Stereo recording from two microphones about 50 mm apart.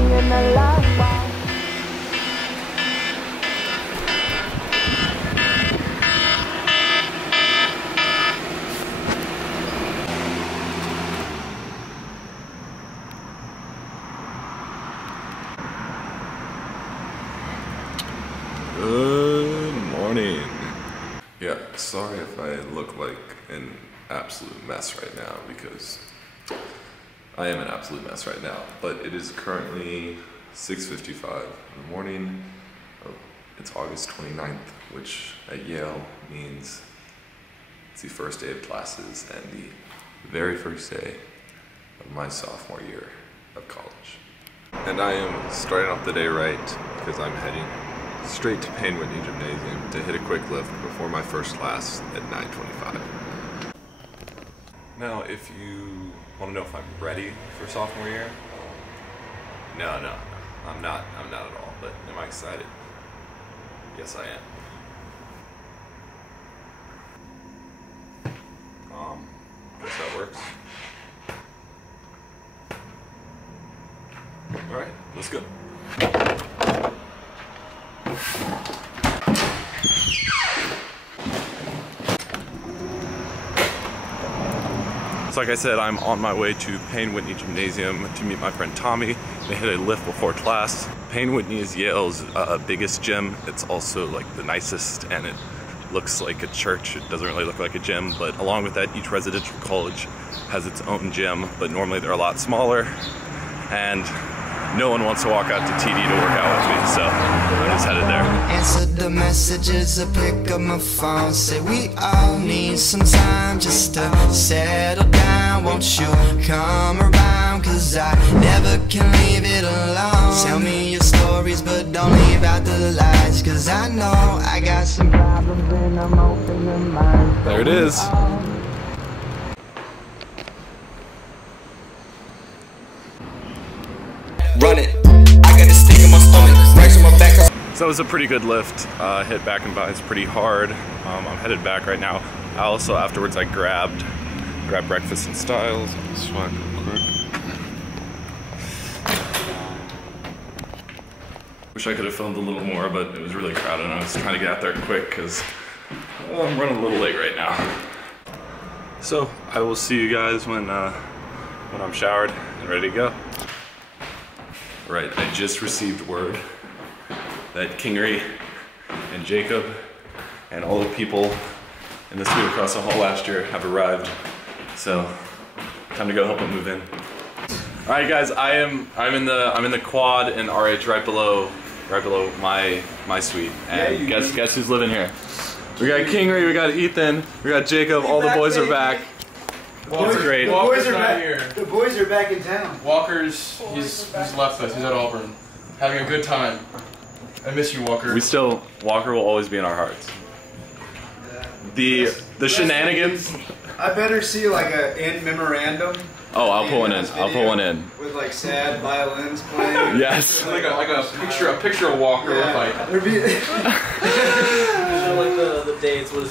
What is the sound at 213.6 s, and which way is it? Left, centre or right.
Speech, left.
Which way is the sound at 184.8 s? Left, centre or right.
Centre.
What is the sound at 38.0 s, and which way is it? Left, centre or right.
Speech, centre.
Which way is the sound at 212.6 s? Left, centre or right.
Centre.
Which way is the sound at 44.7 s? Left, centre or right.
Centre.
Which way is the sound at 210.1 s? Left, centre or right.
Left.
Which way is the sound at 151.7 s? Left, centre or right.
Centre.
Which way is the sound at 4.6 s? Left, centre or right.
Centre.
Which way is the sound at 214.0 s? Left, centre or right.
Centre.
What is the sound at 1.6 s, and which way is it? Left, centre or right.
Music, centre.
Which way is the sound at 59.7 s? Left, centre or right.
Centre.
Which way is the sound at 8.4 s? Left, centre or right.
Right.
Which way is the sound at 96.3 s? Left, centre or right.
Centre.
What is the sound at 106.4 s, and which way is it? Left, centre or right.
Speech, left.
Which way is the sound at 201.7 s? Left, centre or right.
Centre.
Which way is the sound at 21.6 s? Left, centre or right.
Centre.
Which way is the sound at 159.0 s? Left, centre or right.
Centre.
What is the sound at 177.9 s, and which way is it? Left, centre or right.
Speech, centre.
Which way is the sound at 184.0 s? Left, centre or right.
Right.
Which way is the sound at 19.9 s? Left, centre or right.
Centre.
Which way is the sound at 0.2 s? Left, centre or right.
Left.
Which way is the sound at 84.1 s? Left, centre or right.
Left.